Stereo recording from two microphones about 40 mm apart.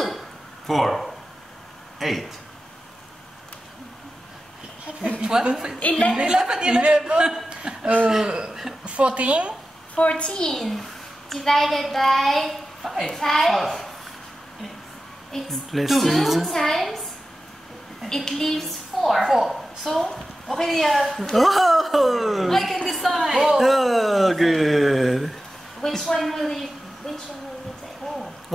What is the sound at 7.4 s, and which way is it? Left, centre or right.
Chuckle, right.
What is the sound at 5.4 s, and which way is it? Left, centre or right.
Speech, centre.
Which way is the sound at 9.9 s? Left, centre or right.
Left.